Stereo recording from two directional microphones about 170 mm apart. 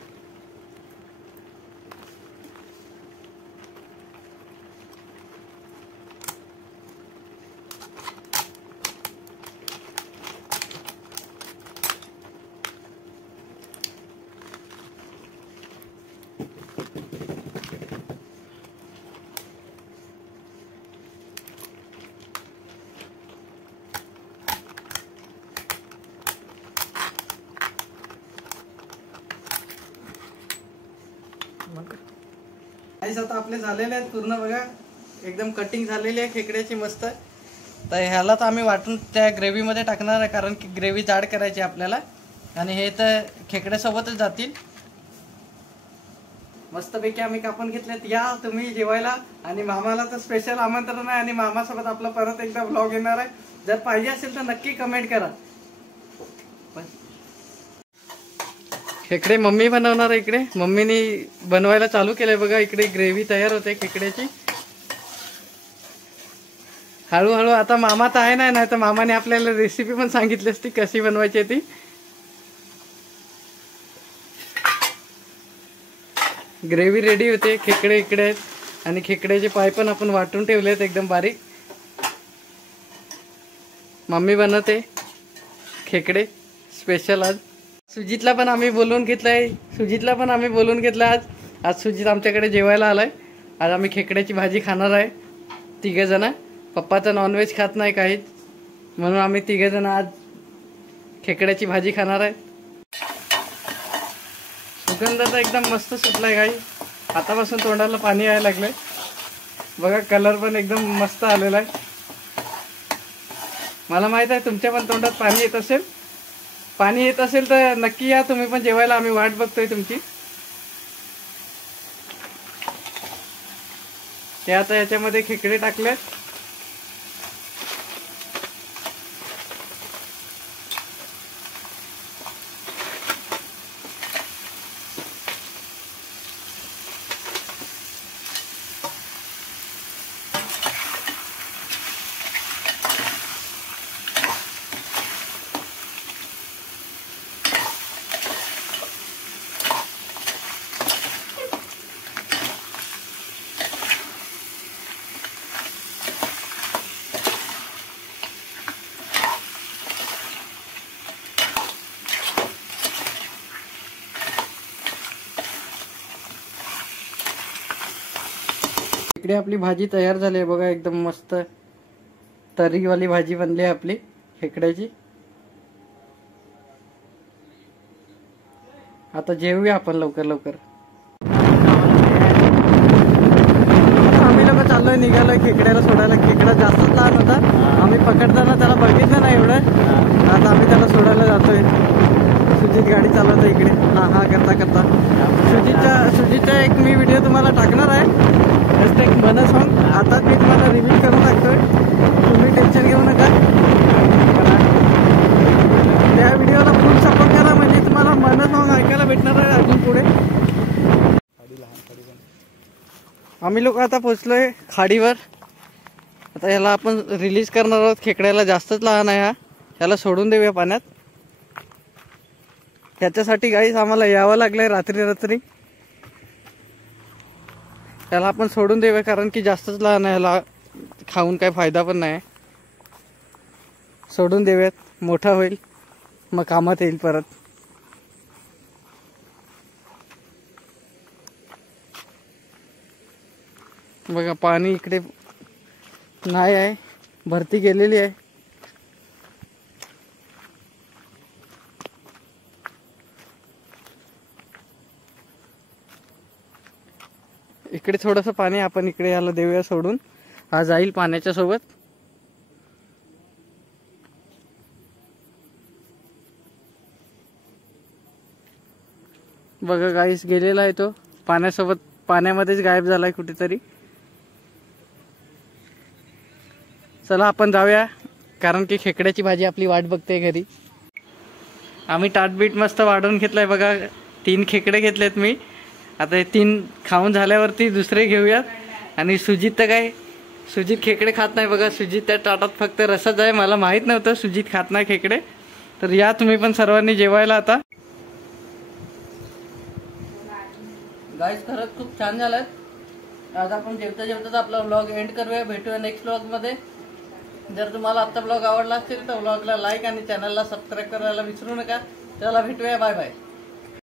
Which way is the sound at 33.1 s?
5° right (ahead or behind).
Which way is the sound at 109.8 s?
10° right (ahead or behind).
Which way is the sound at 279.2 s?
15° right (ahead or behind).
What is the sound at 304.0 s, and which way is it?
Speech, centre (ahead or behind).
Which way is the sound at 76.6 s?
5° right (ahead or behind).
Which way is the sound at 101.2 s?
Centre (ahead or behind).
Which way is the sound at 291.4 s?
10° right (ahead or behind).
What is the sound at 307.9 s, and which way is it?
Speech, centre (ahead or behind).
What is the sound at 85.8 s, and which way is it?
Speech, 5° right (ahead or behind).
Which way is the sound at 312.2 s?
5° left (ahead or behind).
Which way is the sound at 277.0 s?
10° left (ahead or behind).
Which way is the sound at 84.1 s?
Centre (ahead or behind).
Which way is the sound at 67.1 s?
Centre (ahead or behind).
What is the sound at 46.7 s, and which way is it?
A man's voice, 10° right (ahead or behind).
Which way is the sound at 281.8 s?
5° right (ahead or behind).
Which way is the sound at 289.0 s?
5° left (ahead or behind).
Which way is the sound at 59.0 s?
Centre (ahead or behind).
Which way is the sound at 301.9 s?
5° left (ahead or behind).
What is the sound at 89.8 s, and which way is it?
Speech, 15° left (ahead or behind).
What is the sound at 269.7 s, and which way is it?
Speech, 10° left (ahead or behind).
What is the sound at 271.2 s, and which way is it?
A man's voice, 10° left (ahead or behind).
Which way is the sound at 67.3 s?
5° right (ahead or behind).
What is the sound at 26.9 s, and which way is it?
Scissors, 15° right (ahead or behind).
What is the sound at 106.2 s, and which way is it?
Speech, 5° right (ahead or behind).